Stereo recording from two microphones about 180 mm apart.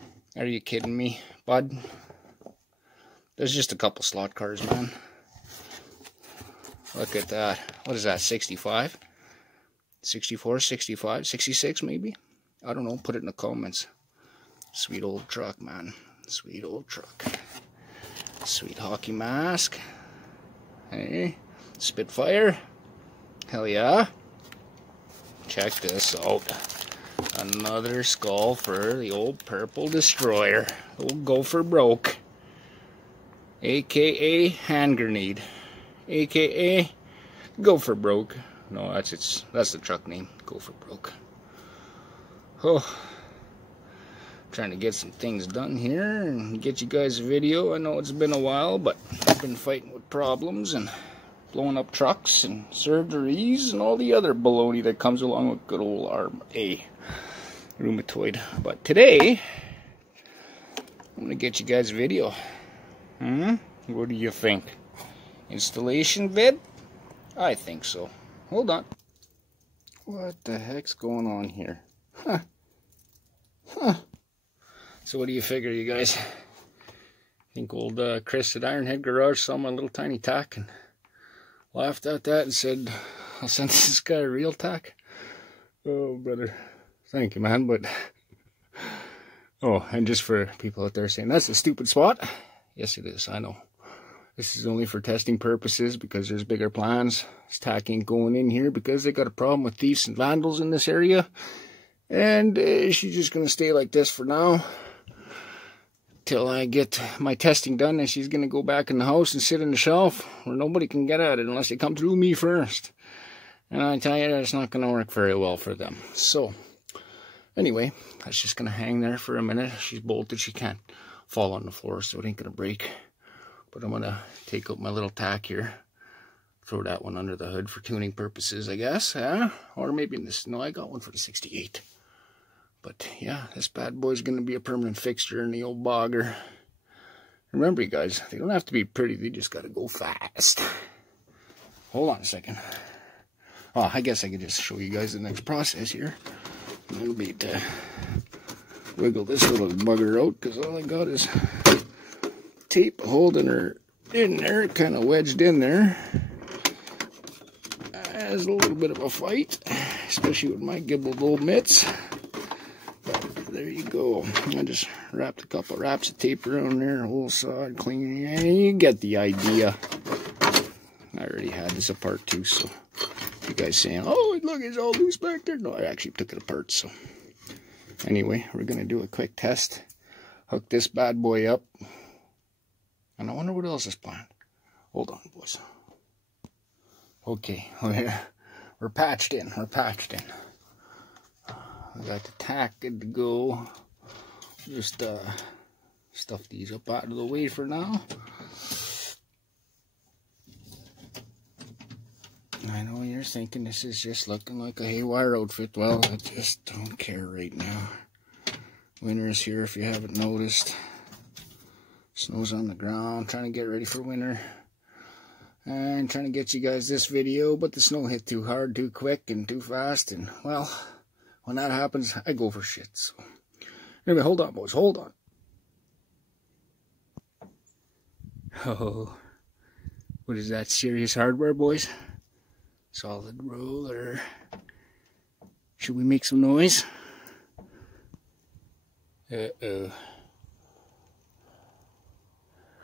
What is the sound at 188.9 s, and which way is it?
Speech, 20° left (ahead or behind).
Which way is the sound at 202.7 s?
35° left (ahead or behind).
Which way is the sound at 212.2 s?
30° left (ahead or behind).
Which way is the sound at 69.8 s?
10° left (ahead or behind).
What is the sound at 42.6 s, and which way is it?
Speech, centre (ahead or behind).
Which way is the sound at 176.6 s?
Centre (ahead or behind).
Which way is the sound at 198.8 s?
30° left (ahead or behind).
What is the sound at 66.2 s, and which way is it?
Speech, centre (ahead or behind).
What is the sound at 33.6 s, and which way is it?
Speech, centre (ahead or behind).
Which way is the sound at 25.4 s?
Centre (ahead or behind).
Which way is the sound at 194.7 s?
30° left (ahead or behind).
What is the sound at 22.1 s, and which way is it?
Speech, centre (ahead or behind).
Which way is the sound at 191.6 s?
20° left (ahead or behind).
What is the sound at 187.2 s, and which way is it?
Speech, 5° left (ahead or behind).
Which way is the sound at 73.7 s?
15° left (ahead or behind).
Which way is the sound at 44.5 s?
Centre (ahead or behind).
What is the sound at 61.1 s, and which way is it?
Speech, 5° right (ahead or behind).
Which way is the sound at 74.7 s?
5° left (ahead or behind).